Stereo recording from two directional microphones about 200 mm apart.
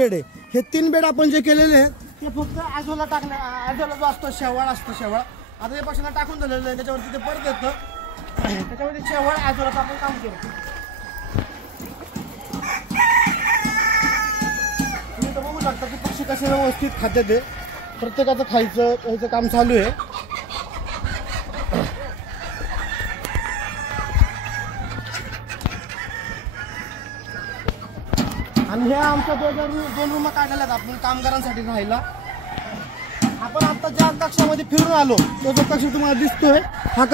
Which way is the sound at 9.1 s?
10° right (ahead or behind).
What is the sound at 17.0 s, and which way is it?
Speech, 45° left (ahead or behind).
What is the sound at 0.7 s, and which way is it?
Speech, 25° left (ahead or behind).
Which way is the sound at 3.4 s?
15° right (ahead or behind).